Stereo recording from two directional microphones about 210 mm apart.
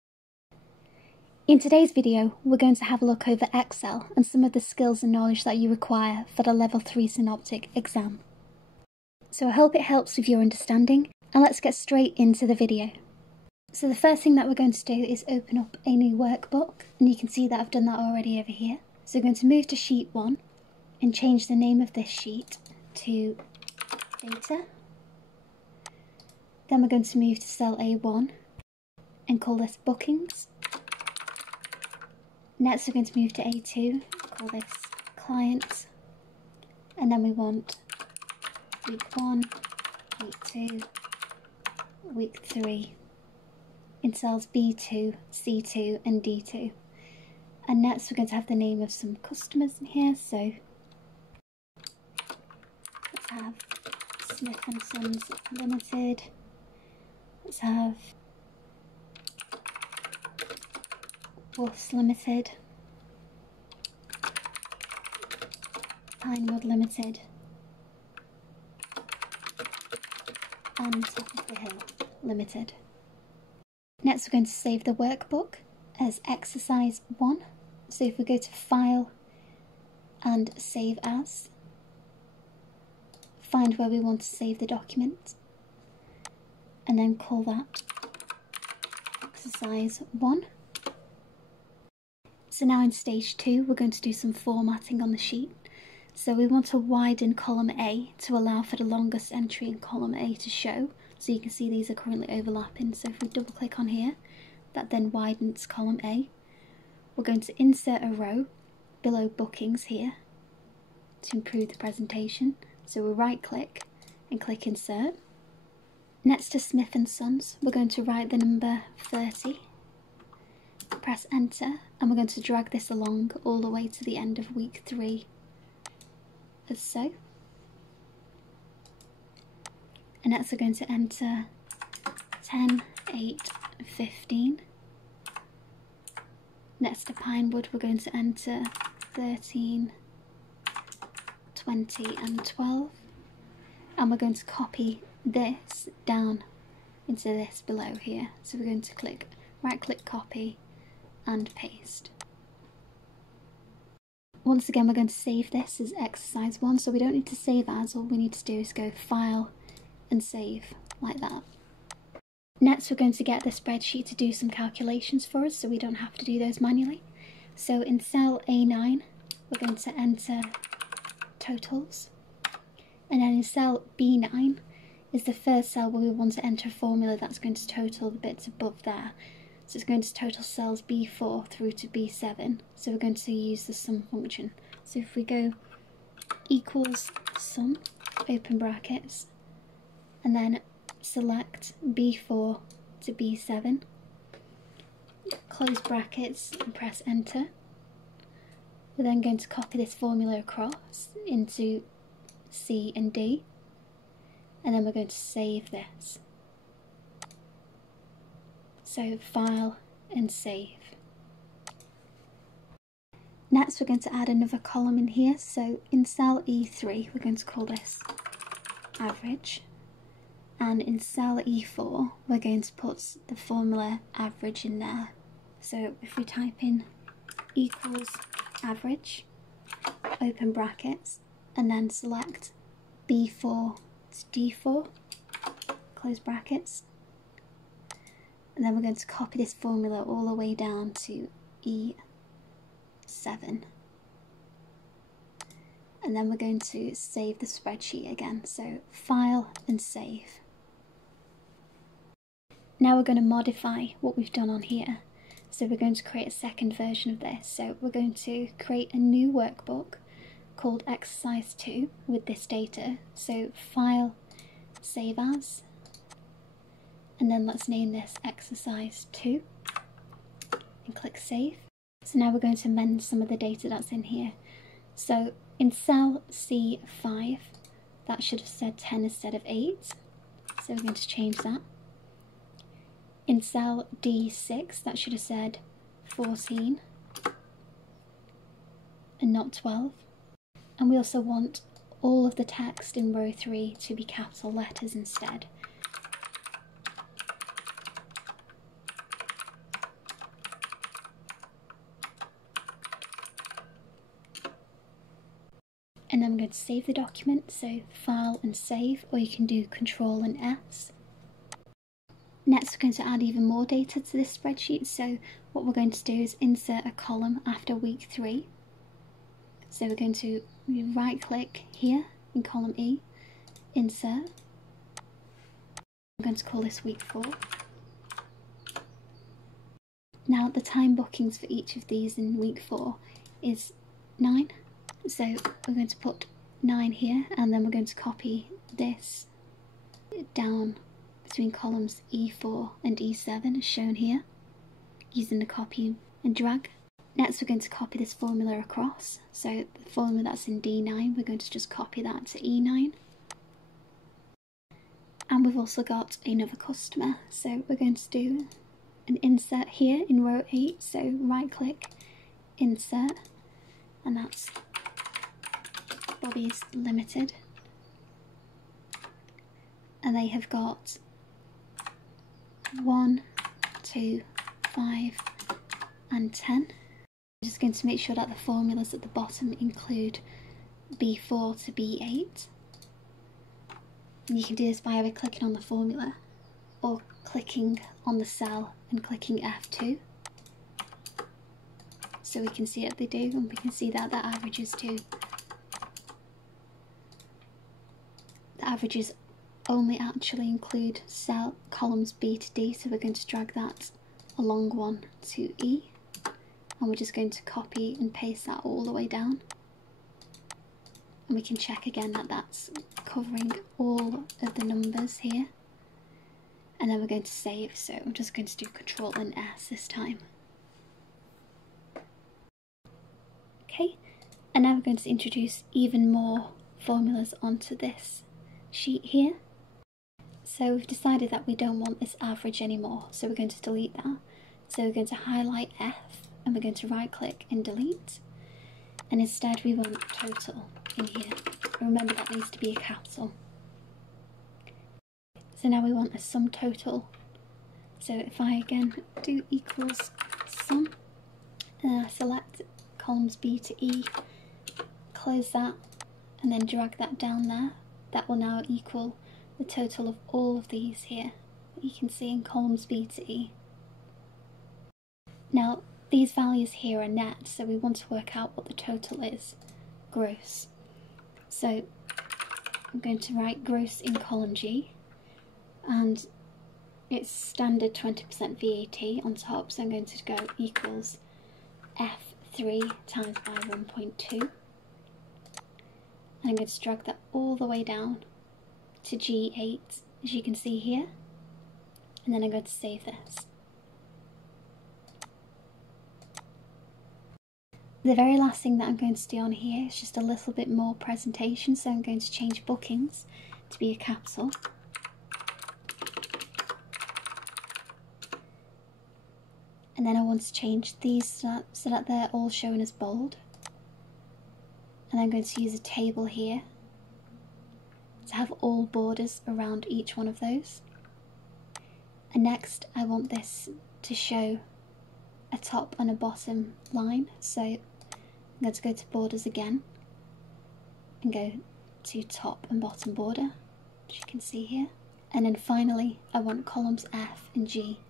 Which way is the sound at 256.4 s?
25° left (ahead or behind).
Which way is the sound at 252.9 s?
25° left (ahead or behind).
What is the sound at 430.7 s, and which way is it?
A woman's voice, 30° left (ahead or behind).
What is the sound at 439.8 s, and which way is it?
Speech, 55° left (ahead or behind).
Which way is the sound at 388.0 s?
25° left (ahead or behind).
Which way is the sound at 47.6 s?
45° left (ahead or behind).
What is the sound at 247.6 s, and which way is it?
Speech, 50° left (ahead or behind).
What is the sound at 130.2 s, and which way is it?
Speech, 30° left (ahead or behind).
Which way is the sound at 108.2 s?
50° left (ahead or behind).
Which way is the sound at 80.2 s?
45° left (ahead or behind).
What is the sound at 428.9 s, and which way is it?
A woman's voice, 30° left (ahead or behind).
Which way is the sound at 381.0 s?
25° left (ahead or behind).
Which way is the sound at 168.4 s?
50° left (ahead or behind).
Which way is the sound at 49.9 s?
50° left (ahead or behind).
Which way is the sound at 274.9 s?
25° left (ahead or behind).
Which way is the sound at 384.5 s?
55° left (ahead or behind).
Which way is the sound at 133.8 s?
50° left (ahead or behind).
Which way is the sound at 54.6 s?
55° left (ahead or behind).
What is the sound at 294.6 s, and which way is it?
Speech, 50° left (ahead or behind).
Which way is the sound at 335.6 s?
Centre (ahead or behind).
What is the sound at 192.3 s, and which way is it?
Speech, 30° left (ahead or behind).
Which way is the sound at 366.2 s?
50° left (ahead or behind).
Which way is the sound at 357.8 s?
20° left (ahead or behind).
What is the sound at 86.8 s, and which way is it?
Typing, 50° left (ahead or behind).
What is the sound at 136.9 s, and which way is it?
Speech, 30° left (ahead or behind).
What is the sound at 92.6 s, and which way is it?
Speech, 25° left (ahead or behind).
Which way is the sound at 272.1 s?
25° left (ahead or behind).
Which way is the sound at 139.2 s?
25° left (ahead or behind).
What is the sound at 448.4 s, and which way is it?
Speech, 45° left (ahead or behind).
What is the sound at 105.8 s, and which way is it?
Speech, 30° left (ahead or behind).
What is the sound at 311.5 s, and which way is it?
Tick, centre (ahead or behind).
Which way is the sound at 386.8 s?
45° left (ahead or behind).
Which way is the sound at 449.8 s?
55° left (ahead or behind).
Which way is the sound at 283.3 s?
25° left (ahead or behind).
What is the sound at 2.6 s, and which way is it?
Speech, 40° left (ahead or behind).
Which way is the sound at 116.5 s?
50° left (ahead or behind).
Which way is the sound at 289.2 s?
25° left (ahead or behind).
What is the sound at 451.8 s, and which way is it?
Speech, 35° left (ahead or behind).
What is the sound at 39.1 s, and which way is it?
Speech, 50° left (ahead or behind).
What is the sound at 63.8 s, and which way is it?
Typing, 50° left (ahead or behind).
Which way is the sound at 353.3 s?
Centre (ahead or behind).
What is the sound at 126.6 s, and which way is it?
Speech, 25° left (ahead or behind).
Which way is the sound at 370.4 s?
25° left (ahead or behind).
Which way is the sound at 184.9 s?
50° left (ahead or behind).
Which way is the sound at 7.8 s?
45° left (ahead or behind).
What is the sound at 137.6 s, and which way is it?
Speech, 50° left (ahead or behind).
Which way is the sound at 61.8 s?
50° left (ahead or behind).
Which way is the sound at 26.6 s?
45° left (ahead or behind).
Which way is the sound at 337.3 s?
30° left (ahead or behind).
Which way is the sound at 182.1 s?
25° left (ahead or behind).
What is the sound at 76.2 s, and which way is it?
Speech, 45° left (ahead or behind).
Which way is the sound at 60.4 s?
50° left (ahead or behind).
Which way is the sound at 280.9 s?
25° left (ahead or behind).